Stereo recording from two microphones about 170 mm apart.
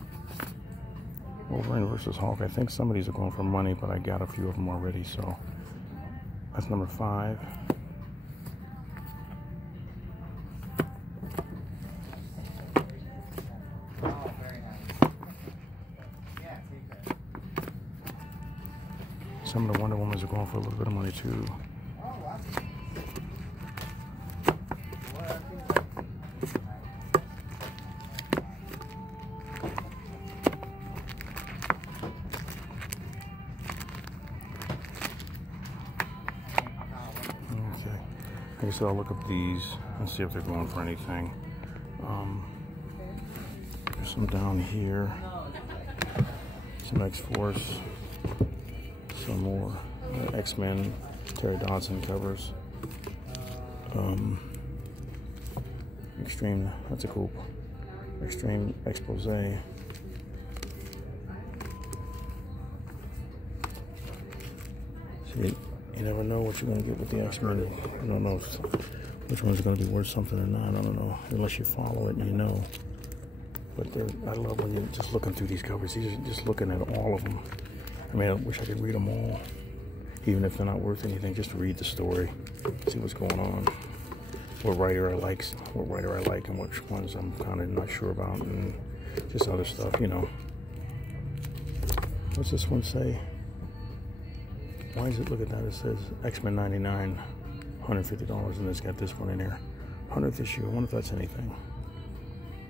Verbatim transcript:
Wolverine versus Hulk. I think some of these are going for money, but I got a few of them already, so that's number five. Some of the Wonder Womans are going for a little bit of money too. Okay, I guess I'll look up these and see if they're going for anything. Um, there's some down here. Some X-Force. Some more uh, X-Men, Terry Dodson covers. Um, Extreme, that's a cool Extreme Expose. See, you never know what you're going to get with the X-Men. You don't know which one's going to be worth something or not. I don't know, unless you follow it and you know. But I love when you're just looking through these covers. These are just looking at all of them. I mean, I wish I could read them all, even if they're not worth anything, just to read the story, see what's going on, what writer I like, what writer I like, and which ones I'm kind of not sure about, and just other stuff, you know. What's this one say? Why does it look at that? It says X-Men ninety-nine, one hundred fifty dollars, and it's got this one in there. hundredth issue, I wonder if that's anything.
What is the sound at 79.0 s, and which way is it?
A man's voice, 40° left (ahead or behind).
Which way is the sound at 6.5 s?
20° left (ahead or behind).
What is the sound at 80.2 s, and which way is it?
Speech, 25° left (ahead or behind).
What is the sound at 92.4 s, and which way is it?
Speech, 25° left (ahead or behind).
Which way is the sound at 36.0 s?
5° left (ahead or behind).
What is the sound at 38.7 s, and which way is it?
Speech, 10° left (ahead or behind).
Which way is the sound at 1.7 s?
25° left (ahead or behind).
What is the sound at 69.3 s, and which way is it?
A man's voice, 50° left (ahead or behind).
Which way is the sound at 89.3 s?
25° left (ahead or behind).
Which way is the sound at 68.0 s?
40° left (ahead or behind).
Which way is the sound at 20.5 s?
15° left (ahead or behind).